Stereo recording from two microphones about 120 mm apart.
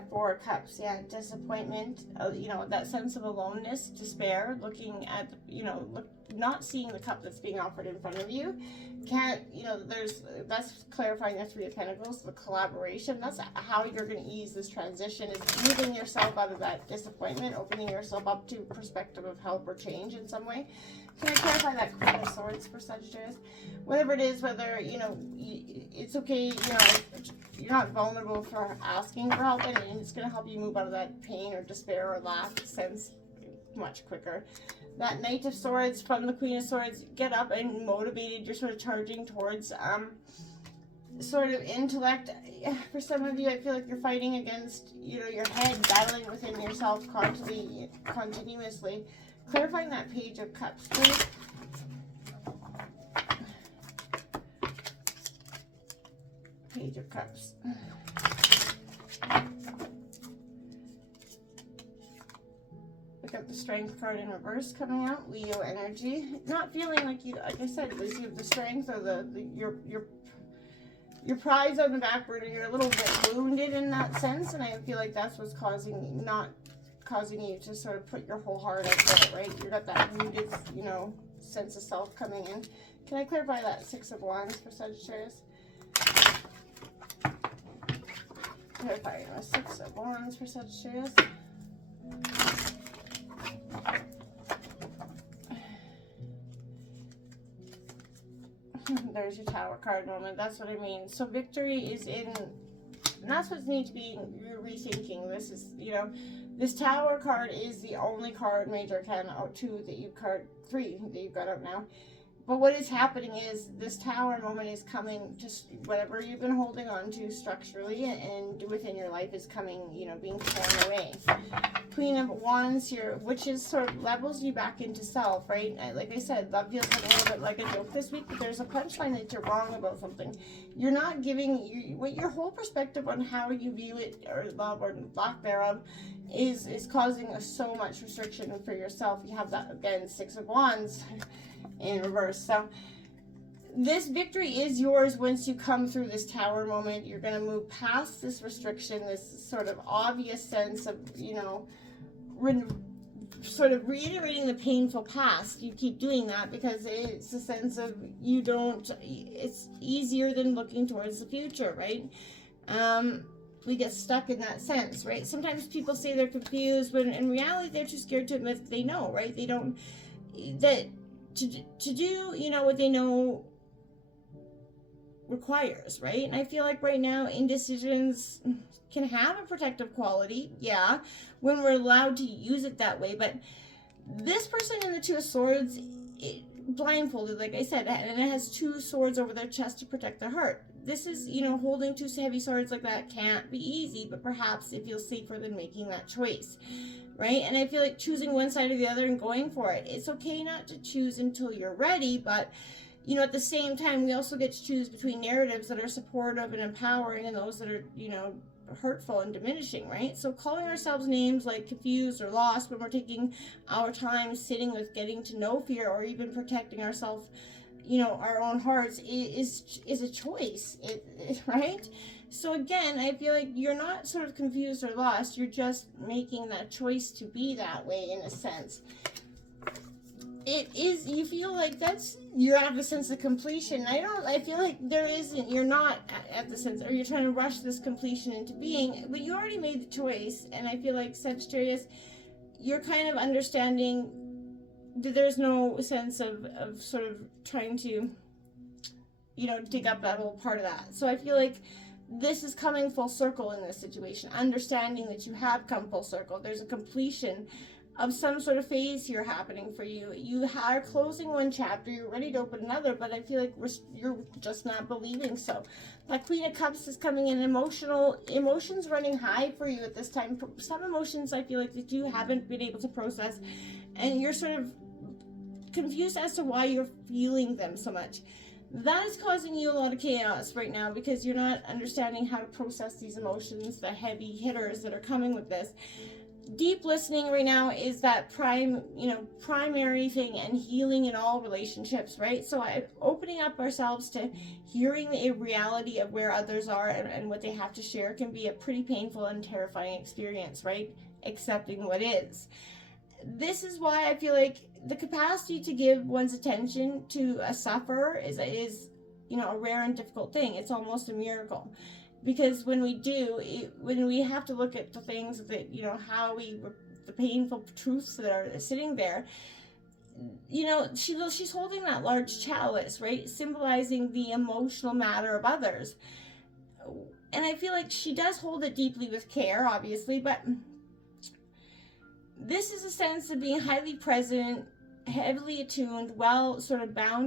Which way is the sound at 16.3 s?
40° left (ahead or behind).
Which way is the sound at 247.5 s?
50° left (ahead or behind).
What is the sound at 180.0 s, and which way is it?
A woman's voice, 50° left (ahead or behind).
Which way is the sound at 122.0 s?
40° left (ahead or behind).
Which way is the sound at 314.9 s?
45° left (ahead or behind).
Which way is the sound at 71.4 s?
40° left (ahead or behind).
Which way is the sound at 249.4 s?
40° left (ahead or behind).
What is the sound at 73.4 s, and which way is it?
Speech, 30° left (ahead or behind).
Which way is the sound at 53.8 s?
25° left (ahead or behind).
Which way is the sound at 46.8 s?
40° left (ahead or behind).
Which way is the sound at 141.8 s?
30° left (ahead or behind).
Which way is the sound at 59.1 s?
20° left (ahead or behind).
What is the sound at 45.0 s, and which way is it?
Speech, 40° left (ahead or behind).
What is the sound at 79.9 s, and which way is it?
Speech, 20° left (ahead or behind).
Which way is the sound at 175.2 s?
55° left (ahead or behind).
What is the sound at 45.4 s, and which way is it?
Speech, 25° left (ahead or behind).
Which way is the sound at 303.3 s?
50° left (ahead or behind).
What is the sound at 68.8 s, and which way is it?
Speech, 40° left (ahead or behind).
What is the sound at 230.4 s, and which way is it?
A woman's voice, 45° left (ahead or behind).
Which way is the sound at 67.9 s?
20° left (ahead or behind).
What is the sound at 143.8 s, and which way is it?
A woman's voice, 45° left (ahead or behind).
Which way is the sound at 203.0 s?
50° left (ahead or behind).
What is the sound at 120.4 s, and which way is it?
Speech, 15° left (ahead or behind).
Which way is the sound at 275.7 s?
50° left (ahead or behind).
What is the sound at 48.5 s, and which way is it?
Speech, 40° left (ahead or behind).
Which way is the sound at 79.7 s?
40° left (ahead or behind).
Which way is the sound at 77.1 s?
40° left (ahead or behind).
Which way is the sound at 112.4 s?
40° left (ahead or behind).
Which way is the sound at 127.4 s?
40° left (ahead or behind).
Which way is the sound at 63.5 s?
40° left (ahead or behind).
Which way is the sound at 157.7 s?
45° left (ahead or behind).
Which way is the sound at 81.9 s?
35° left (ahead or behind).